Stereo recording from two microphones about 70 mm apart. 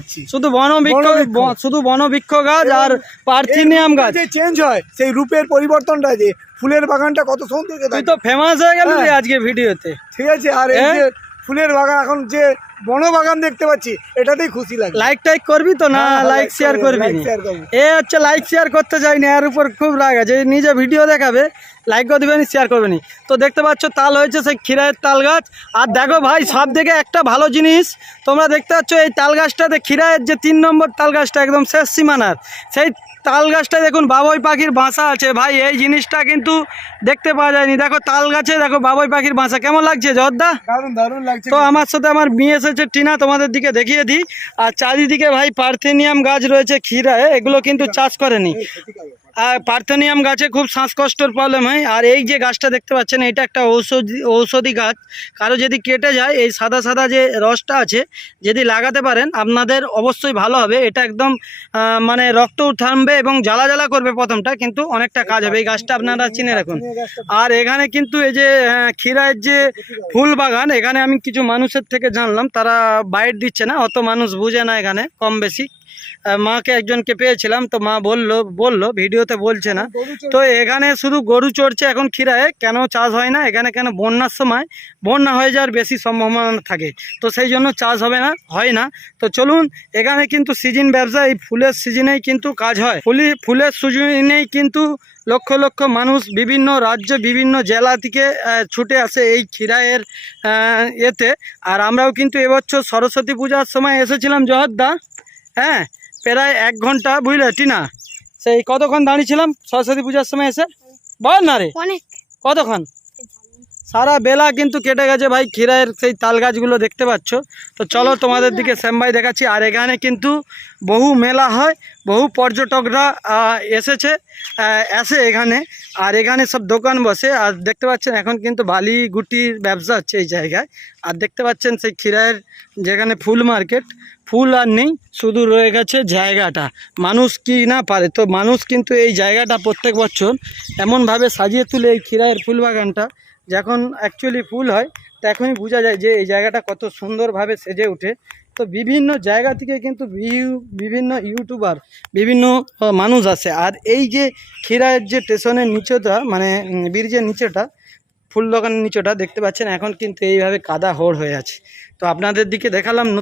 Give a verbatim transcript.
শুধু বনবৃক্ষ শুধু বনবৃক্ষ গাছ আর পার্থেনিয়াম গাছ চেঞ্জ হয়, সেই রূপের পরিবর্তনটা যে ফুলের বাগানটা কত সুন্দর। তুই তো ফেমাস হয়ে গেল আজকে ভিডিওতে, ঠিক আছে। আর এই যে ফুলের বাগান, এখন যে বন বাগান দেখতে পাচ্ছি, এটাতেই খুশি লাগে। লাইক টাইক করবি তো না? লাইক শেয়ার করবি? এ হচ্ছে লাইক শেয়ার করতে যায়নি, এর উপর খুব রাগ আছে। নিজে ভিডিও দেখাবে, লাইক করে দিবেনি, শেয়ার করবেনি। তো দেখতে পাচ্ছ তাল হয়েছে, সেই ক্ষীরায়ের তাল গাছ। আর দেখো ভাই, সব থেকে একটা ভালো জিনিস তোমরা দেখতে পাচ্ছ, এই তাল গাছটাতে ক্ষীরায়ের যে তিন নম্বর তাল গাছটা একদম শেষ সীমানার, সেই তাল গাছটা দেখুন বাবুই পাখির বাসা আছে। ভাই এই জিনিসটা কিন্তু দেখতে পাওয়া যায়নি। দেখো তাল গাছে দেখো বাবুই পাখির বাসা, কেমন লাগছে জর্দা? দারুণ দারুণ লাগছে। তো আমার সাথে আমার মেয়ে এসেছে টিনা, তোমাদের দিকে দেখিয়ে দিই। আর চারিদিকে ভাই পার্থেনিয়াম গাছ রয়েছে ক্ষীরায়, এগুলো কিন্তু চাষ করেনি। আর পার্থেনিয়াম গাছে খুব শ্বাসকষ্টর প্রবলেম হয়। আর এই যে গাছটা দেখতে পাচ্ছেন, এটা একটা ঔষধি ঔষধি গাছ। কারো যদি কেটে যায়, এই সাদা সাদা যে রসটা আছে যদি লাগাতে পারেন, আপনাদের অবশ্যই ভালো হবে। এটা একদম মানে রক্ত থামবে এবং জ্বালা জ্বালা করবে প্রথমটা, কিন্তু অনেকটা কাজ হবে। এই গাছটা আপনারা চিনে রাখুন। আর এখানে কিন্তু এই যে ক্ষীরায়ের যে ফুল বাগান, এখানে আমি কিছু মানুষের থেকে জানলাম, তারা বাইট দিচ্ছে না, অত মানুষ বুঝে না এখানে, কম বেশি। মাকে একজনকে পেয়েছিলাম, তো মা বললো বললো ভিডিওতে বলছে না। তো এখানে শুধু গরু চড়ছে এখন ক্ষীরায়ে। কেন চাষ হয় না এখানে? কেন বন্যার সময় বন্যা হয়ে যাওয়ার বেশি সম্ভাবনা থাকে, তো সেই জন্য চাষ হবে না, হয় না। তো চলুন, এখানে কিন্তু সিজন ব্যবসা, এই ফুলের সিজনেই কিন্তু কাজ হয়। ফুলি ফুলের সিজনেই কিন্তু লক্ষ লক্ষ মানুষ বিভিন্ন রাজ্য বিভিন্ন জেলা থেকে ছুটে আসে এই ক্ষীরায়ের এতে। আর আমরাও কিন্তু এবছর সরস্বতী পূজার সময় এসেছিলাম জহরদা, হ্যাঁ, প্রায় এক ঘন্টা, বুঝলে টিনা? সেই কতক্ষণ দাঁড়িয়েছিলাম সরস্বতী পূজার সময় এসে? বল না রে, কতক্ষণ? সারা বেলা কিন্তু কেটে গেছে ভাই ক্ষীরায়ের সেই তাল গাছগুলো দেখতে পাচ্ছ। তো চলো তোমাদের দিকে শ্যামভাই দেখাচ্ছি। আর এখানে কিন্তু বহু মেলা হয়, বহু পর্যটকরা এসেছে এসে এখানে। আর এখানে সব দোকান বসে। আর দেখতে পাচ্ছেন এখন কিন্তু বালি গুটির ব্যবসা হচ্ছে এই জায়গায়। আর দেখতে পাচ্ছেন সেই ক্ষীরায়ের যেখানে ফুল মার্কেট, ফুল আর নেই, শুধু রয়ে গেছে জায়গাটা। মানুষ কি না পারে, তো মানুষ কিন্তু এই জায়গাটা প্রত্যেক বছর এমনভাবে সাজিয়ে তুলে এই ক্ষীরায়ের ফুল বাগানটা, যখন অ্যাকচুয়ালি ফুল হয় তখনই বোঝা যায় যে এই জায়গাটা কত সুন্দরভাবে সেজে ওঠে। তো বিভিন্ন জায়গা থেকে কিন্তু বিভিন্ন ইউটিউবার বিভিন্ন মানুষ আসে। আর এই যে ক্ষীরায়ের যে স্টেশনের নিচেটা, মানে ব্রিজের নিচেটা, ফুল দোকানের নিচেটা দেখতে পাচ্ছেন, এখন কিন্তু এইভাবে কাদা হোড় হয়ে আছে। তো আপনাদের দিকে দেখালাম।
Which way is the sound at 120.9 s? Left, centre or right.
Right.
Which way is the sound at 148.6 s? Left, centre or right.
Right.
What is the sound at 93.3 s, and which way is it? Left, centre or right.
Speech, right.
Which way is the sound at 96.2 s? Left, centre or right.
Right.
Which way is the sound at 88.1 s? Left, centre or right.
Right.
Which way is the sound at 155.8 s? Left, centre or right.
Right.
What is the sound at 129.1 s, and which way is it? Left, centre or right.
Speech, right.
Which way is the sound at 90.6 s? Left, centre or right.
Right.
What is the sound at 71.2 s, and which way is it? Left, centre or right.
Speech, right.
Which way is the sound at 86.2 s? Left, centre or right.
Right.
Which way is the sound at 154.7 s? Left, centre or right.
Right.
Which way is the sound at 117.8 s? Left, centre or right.
Centre.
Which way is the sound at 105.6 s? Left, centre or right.
Right.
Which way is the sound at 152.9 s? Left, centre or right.
Right.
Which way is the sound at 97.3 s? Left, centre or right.
Right.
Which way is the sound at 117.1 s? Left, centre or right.
Right.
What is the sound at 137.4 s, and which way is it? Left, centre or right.
Speech, right.